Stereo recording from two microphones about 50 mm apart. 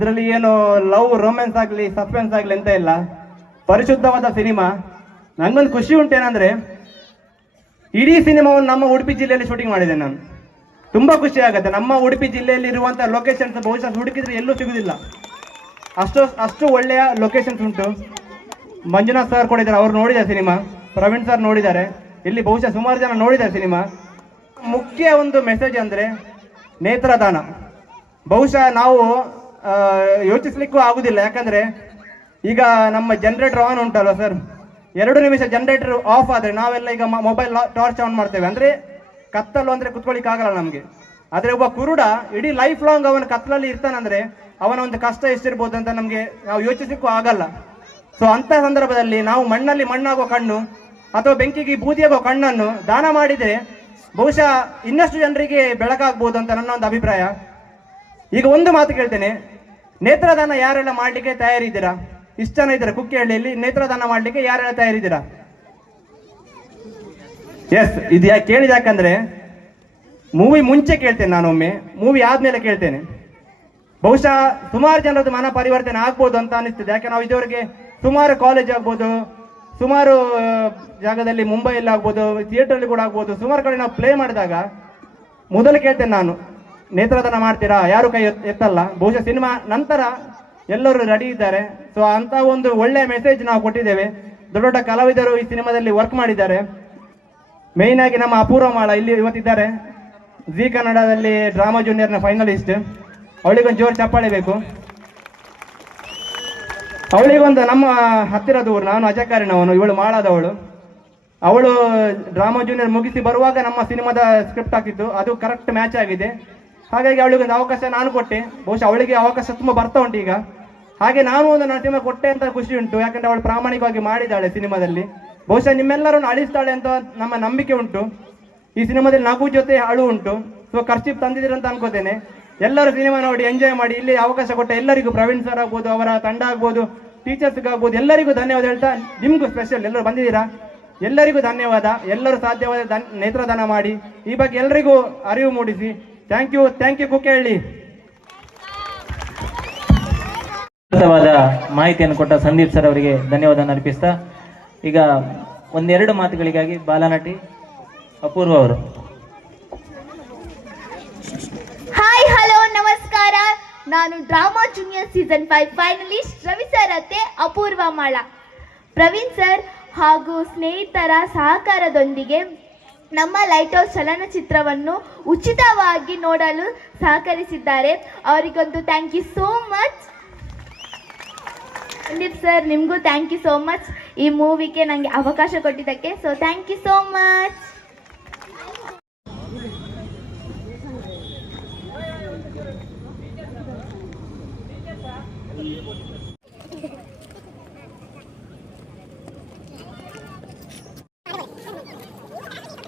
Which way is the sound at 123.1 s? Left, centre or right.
Right.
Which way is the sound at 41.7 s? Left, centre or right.
Centre.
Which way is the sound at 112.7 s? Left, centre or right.
Right.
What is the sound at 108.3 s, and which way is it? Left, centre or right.
A man's voice, right.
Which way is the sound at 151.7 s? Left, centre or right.
Right.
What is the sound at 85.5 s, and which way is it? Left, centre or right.
A man's voice, right.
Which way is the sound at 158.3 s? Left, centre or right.
Right.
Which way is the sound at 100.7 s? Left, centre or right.
Right.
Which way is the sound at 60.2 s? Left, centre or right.
Right.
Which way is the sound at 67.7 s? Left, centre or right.
Right.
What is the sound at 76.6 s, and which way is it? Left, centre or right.
A man's voice, centre.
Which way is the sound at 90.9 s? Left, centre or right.
Right.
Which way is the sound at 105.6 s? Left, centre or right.
Centre.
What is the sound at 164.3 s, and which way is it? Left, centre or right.
A woman's voice, right.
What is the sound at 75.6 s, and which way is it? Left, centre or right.
A man's voice, right.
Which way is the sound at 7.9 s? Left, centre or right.
Right.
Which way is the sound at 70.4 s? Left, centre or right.
Right.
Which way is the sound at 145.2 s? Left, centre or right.
Right.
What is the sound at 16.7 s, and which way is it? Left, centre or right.
Speech, right.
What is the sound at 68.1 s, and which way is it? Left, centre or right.
A man's voice, right.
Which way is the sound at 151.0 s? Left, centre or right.
Right.